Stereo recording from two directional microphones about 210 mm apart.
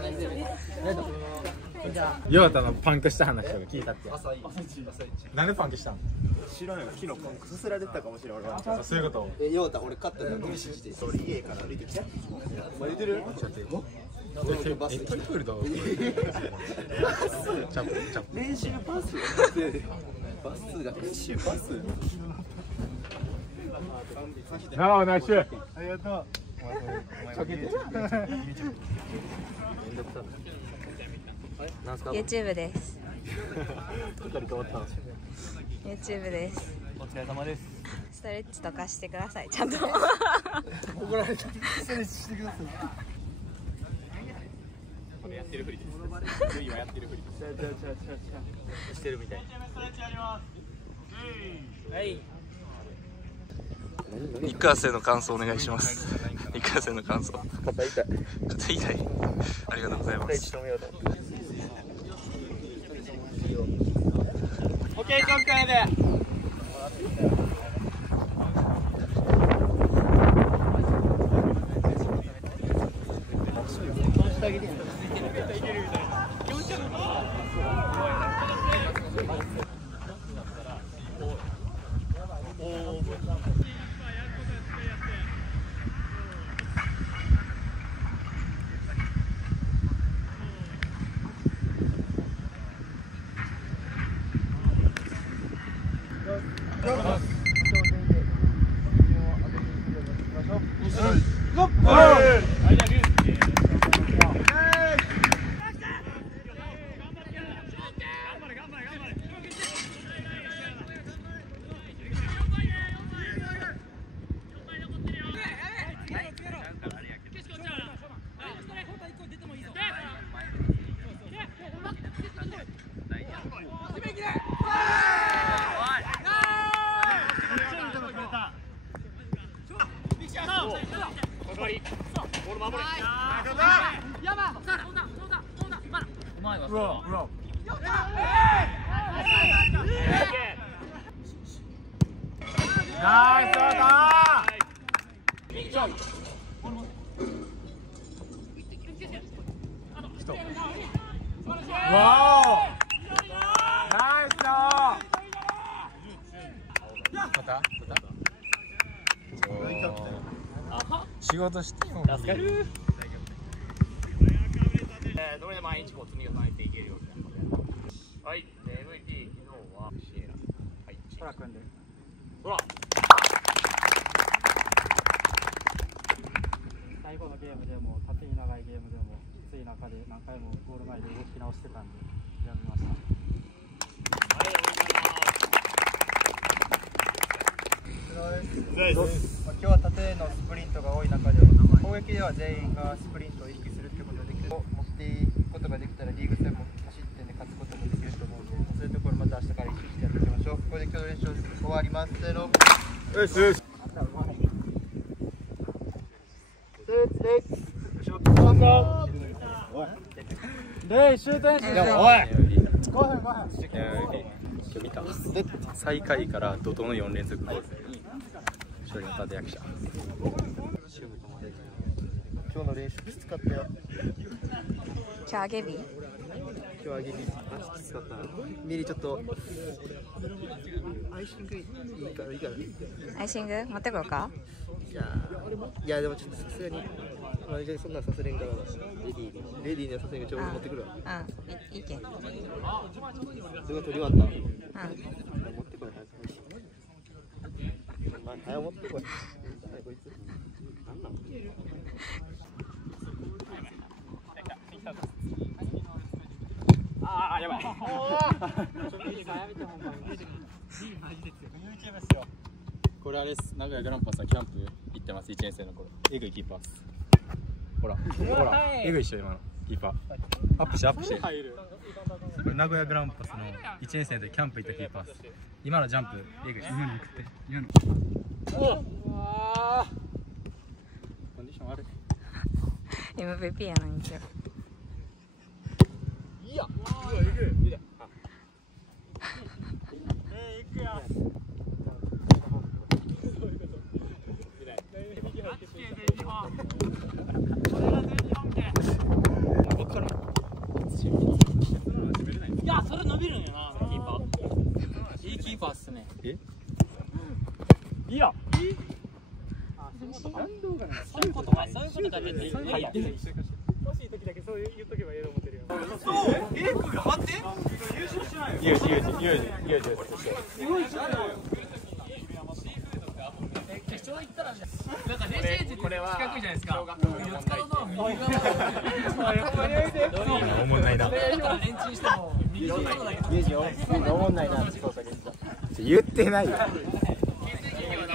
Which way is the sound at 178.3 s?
40° right (ahead or behind).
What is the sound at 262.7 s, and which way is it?
Speech, 30° right (ahead or behind).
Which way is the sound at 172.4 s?
20° right (ahead or behind).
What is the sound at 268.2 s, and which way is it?
Speech, 45° right (ahead or behind).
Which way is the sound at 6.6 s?
5° right (ahead or behind).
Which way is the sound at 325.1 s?
5° right (ahead or behind).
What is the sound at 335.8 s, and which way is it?
Speech, centre (ahead or behind).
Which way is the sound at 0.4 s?
5° right (ahead or behind).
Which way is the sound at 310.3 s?
45° right (ahead or behind).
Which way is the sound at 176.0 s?
45° left (ahead or behind).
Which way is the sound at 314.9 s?
5° left (ahead or behind).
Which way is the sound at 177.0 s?
40° right (ahead or behind).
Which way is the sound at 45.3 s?
Centre (ahead or behind).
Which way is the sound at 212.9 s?
20° left (ahead or behind).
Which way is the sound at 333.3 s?
25° left (ahead or behind).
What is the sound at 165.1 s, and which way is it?
Speech, 15° right (ahead or behind).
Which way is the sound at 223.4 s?
50° right (ahead or behind).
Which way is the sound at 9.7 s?
25° left (ahead or behind).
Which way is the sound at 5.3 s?
35° right (ahead or behind).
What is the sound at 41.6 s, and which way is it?
Speech, centre (ahead or behind).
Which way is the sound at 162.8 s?
Centre (ahead or behind).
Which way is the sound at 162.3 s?
40° left (ahead or behind).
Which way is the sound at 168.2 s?
20° right (ahead or behind).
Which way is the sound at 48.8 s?
Centre (ahead or behind).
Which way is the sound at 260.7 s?
10° right (ahead or behind).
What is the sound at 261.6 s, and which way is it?
Speech, 40° right (ahead or behind).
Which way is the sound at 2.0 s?
40° right (ahead or behind).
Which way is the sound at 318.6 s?
30° left (ahead or behind).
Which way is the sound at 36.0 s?
Centre (ahead or behind).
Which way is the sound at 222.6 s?
15° right (ahead or behind).